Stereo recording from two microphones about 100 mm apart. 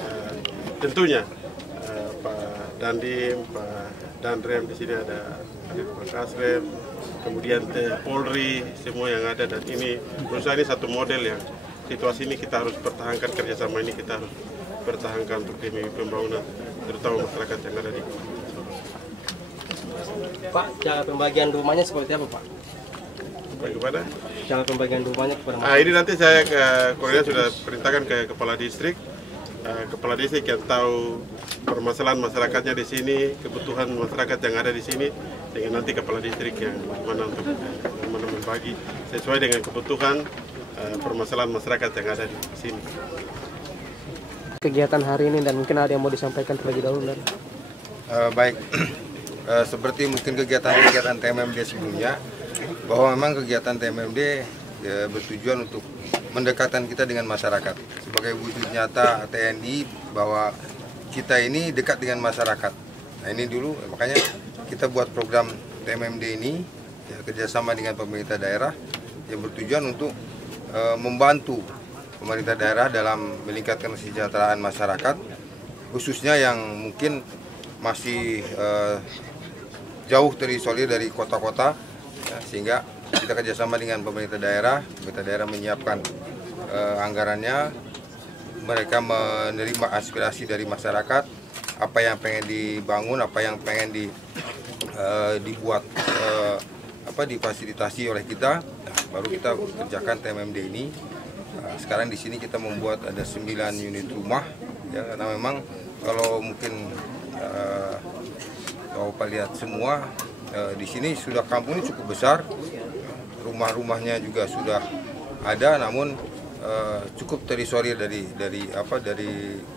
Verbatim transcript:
Tentunya Pak Dandim, Pak Danrem, di sini ada Pak Kasrem, kemudian Polri, semua yang ada, dan ini menurut saya ini satu model yang situasi ini kita harus pertahankan, kerjasama ini kita harus pertahankan untuk demi pembangunan terutama masyarakat yang ada di Pak. Cara pembagian rumahnya seperti apa Pak? Bagaimana? Cara pembagian rumahnya kepada masyarakat? Ah, ini nanti saya ke Korea sudah perintahkan ke kepala distrik, uh, kepala distrik yang tahu permasalahan masyarakatnya di sini, kebutuhan masyarakat yang ada di sini, dengan nanti kepala distrik yang bagaimana untuk bagaimana membagi sesuai dengan kebutuhan uh, permasalahan masyarakat yang ada di sini. Kegiatan hari ini dan mungkin ada yang mau disampaikan terlebih dahulu. Uh, baik, uh, seperti mungkin kegiatan-kegiatan T M M D sebelumnya, bahwa memang kegiatan T M M D ya, bertujuan untuk mendekatkan kita dengan masyarakat sebagai wujud nyata T N I bahwa kita ini dekat dengan masyarakat. Nah ini dulu makanya kita buat program T M M D ini ya, kerjasama dengan pemerintah daerah yang bertujuan untuk e, membantu pemerintah daerah dalam meningkatkan kesejahteraan masyarakat, khususnya yang mungkin masih e, jauh terisolir dari kota-kota. Ya, sehingga kita kerjasama dengan pemerintah daerah, pemerintah daerah menyiapkan uh, anggarannya, mereka menerima aspirasi dari masyarakat, apa yang pengen dibangun, apa yang pengen di, uh, dibuat, uh, apa difasilitasi oleh kita, nah, baru kita kerjakan T M M D ini. Uh, sekarang di sini kita membuat ada sembilan unit rumah, ya, karena memang kalau mungkin uh, kalau Pak lihat semua. Di sini sudah kampung ini cukup besar, rumah-rumahnya juga sudah ada, namun uh, cukup terisolir dari dari apa dari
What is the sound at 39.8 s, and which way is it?
Speech, 5° left (ahead or behind).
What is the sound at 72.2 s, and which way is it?
A man's voice, centre (ahead or behind).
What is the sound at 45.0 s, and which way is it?
Speech, 25° left (ahead or behind).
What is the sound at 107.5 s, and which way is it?
Speech, centre (ahead or behind).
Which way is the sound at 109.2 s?
Centre (ahead or behind).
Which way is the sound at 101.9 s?
5° left (ahead or behind).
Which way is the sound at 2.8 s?
Centre (ahead or behind).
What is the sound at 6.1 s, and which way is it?
Speech, centre (ahead or behind).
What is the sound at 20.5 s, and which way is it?
A man's voice, 50° left (ahead or behind).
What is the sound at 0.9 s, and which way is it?
Speech, centre (ahead or behind).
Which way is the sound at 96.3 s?
Centre (ahead or behind).